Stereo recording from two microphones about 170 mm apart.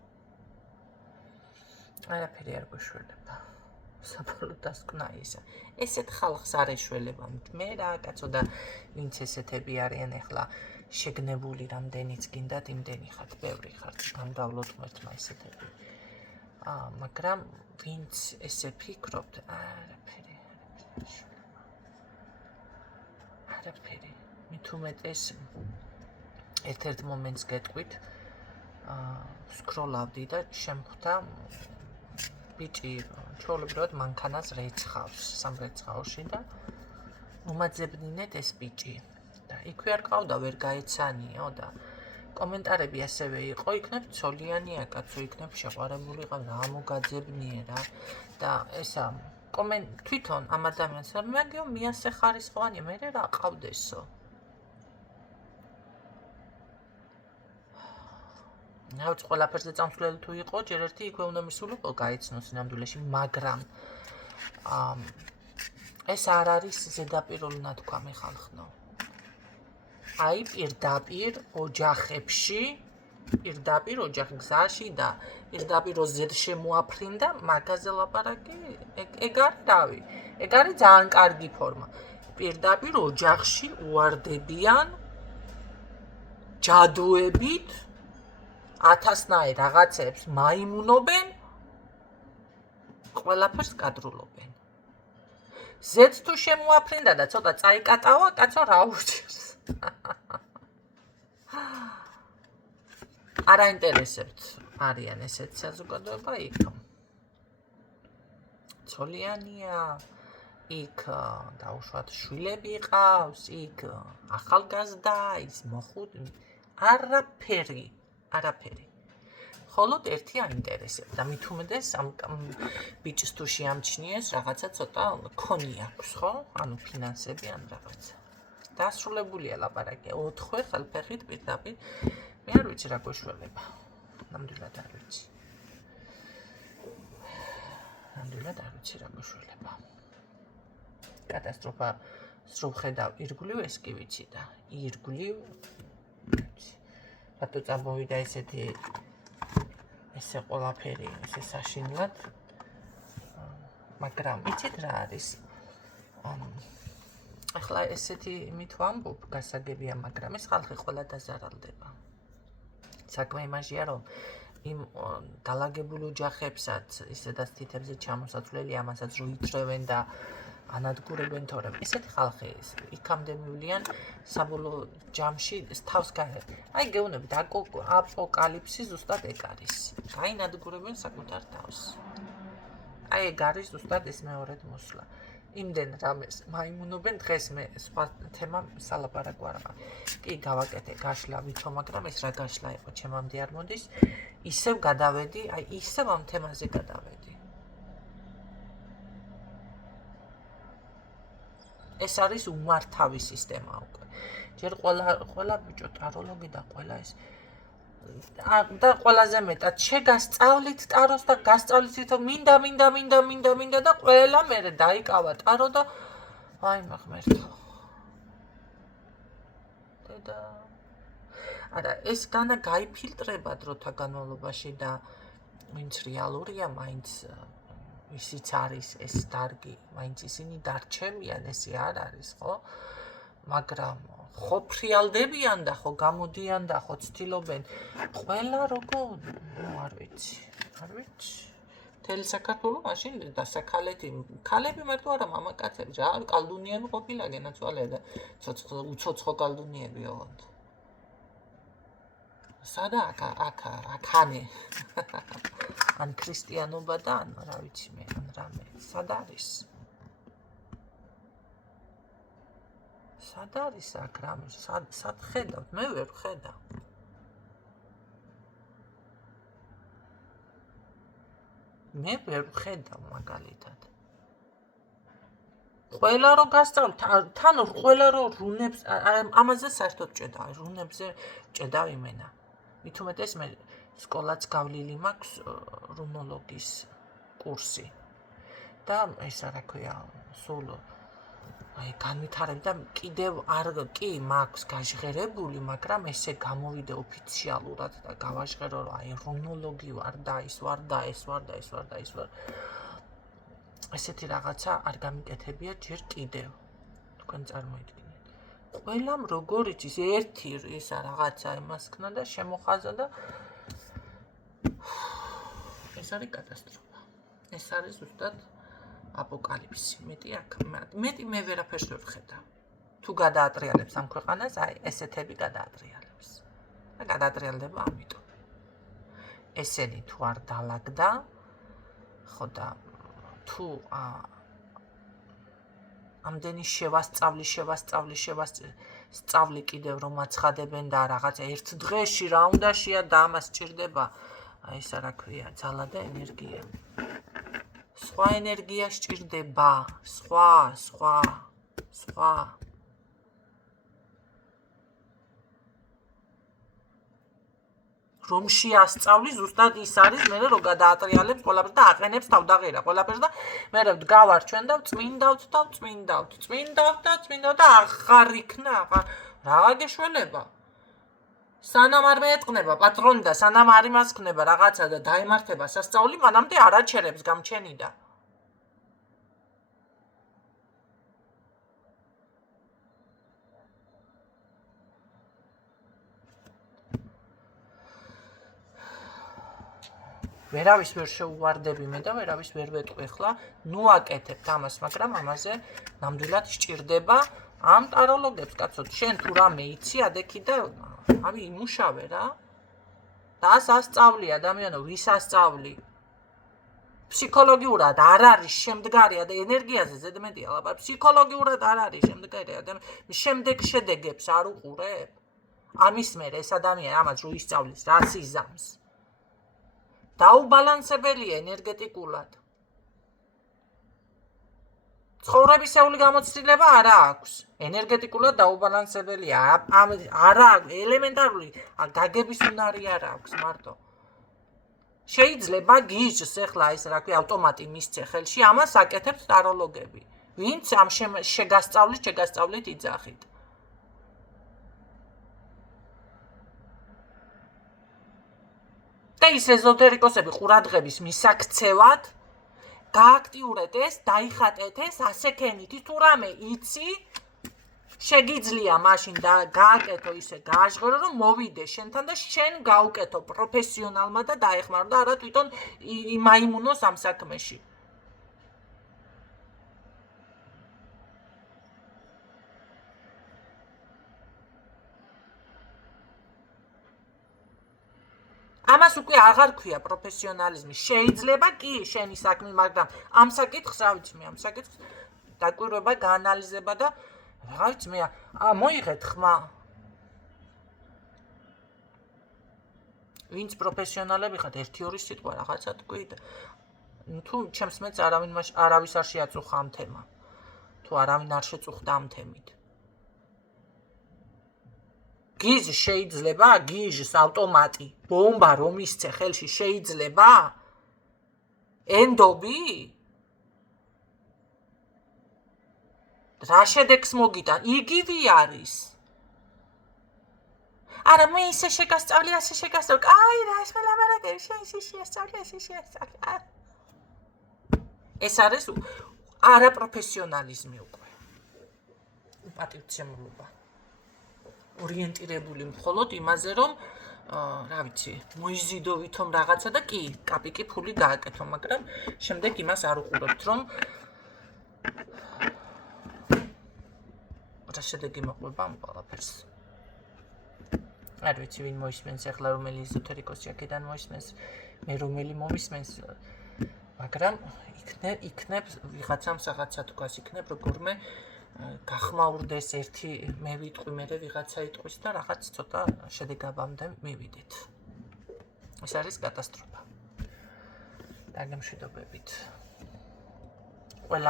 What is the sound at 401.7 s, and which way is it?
Speech, 25° right (ahead or behind).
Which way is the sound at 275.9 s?
20° right (ahead or behind).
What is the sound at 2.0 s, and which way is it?
Speech, 25° right (ahead or behind).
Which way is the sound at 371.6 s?
30° right (ahead or behind).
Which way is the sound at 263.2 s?
20° right (ahead or behind).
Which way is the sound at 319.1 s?
25° right (ahead or behind).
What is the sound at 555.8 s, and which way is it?
Speech, centre (ahead or behind).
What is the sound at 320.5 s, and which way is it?
Speech, 25° right (ahead or behind).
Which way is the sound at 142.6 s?
20° right (ahead or behind).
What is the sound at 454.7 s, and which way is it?
Speech, 20° right (ahead or behind).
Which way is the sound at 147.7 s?
20° right (ahead or behind).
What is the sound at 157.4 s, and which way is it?
Speech, 20° right (ahead or behind).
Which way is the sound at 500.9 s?
20° right (ahead or behind).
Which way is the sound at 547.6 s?
25° right (ahead or behind).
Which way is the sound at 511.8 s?
20° right (ahead or behind).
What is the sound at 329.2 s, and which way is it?
Speech, 25° right (ahead or behind).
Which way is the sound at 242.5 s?
30° right (ahead or behind).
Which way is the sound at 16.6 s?
25° right (ahead or behind).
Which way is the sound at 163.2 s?
25° right (ahead or behind).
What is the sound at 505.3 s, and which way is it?
A woman's voice, 20° right (ahead or behind).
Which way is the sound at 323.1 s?
25° right (ahead or behind).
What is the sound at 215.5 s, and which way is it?
Speech, 25° right (ahead or behind).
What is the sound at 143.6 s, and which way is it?
Speech, 25° right (ahead or behind).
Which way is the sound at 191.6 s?
25° right (ahead or behind).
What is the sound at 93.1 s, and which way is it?
Speech, 25° right (ahead or behind).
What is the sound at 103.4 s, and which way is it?
Speech, 25° right (ahead or behind).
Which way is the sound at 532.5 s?
20° right (ahead or behind).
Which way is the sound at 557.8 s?
20° right (ahead or behind).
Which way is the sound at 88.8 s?
20° right (ahead or behind).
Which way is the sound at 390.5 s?
20° right (ahead or behind).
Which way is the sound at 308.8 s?
20° right (ahead or behind).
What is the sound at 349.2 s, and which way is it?
Speech, 20° right (ahead or behind).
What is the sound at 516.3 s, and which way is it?
A woman's voice, 20° right (ahead or behind).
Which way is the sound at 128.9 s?
25° right (ahead or behind).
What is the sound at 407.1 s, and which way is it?
A man's voice, 25° right (ahead or behind).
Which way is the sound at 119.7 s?
25° right (ahead or behind).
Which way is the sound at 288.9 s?
20° right (ahead or behind).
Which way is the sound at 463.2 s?
20° right (ahead or behind).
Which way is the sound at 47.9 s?
25° right (ahead or behind).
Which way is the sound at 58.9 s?
25° right (ahead or behind).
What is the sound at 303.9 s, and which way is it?
Speech, 20° right (ahead or behind).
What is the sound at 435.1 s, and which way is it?
A woman's voice, 25° right (ahead or behind).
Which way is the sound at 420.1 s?
20° right (ahead or behind).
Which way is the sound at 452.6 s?
25° right (ahead or behind).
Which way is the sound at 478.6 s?
25° right (ahead or behind).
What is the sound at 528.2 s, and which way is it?
A woman's voice, 25° right (ahead or behind).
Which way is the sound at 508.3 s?
15° right (ahead or behind).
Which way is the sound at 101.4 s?
25° right (ahead or behind).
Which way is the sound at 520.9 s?
25° right (ahead or behind).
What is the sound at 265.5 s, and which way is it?
Speech, 20° right (ahead or behind).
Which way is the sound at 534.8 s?
20° right (ahead or behind).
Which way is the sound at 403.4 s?
25° right (ahead or behind).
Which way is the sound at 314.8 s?
25° right (ahead or behind).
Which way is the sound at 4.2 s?
20° right (ahead or behind).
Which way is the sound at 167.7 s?
20° right (ahead or behind).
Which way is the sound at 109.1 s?
20° right (ahead or behind).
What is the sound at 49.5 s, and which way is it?
Speech, 25° right (ahead or behind).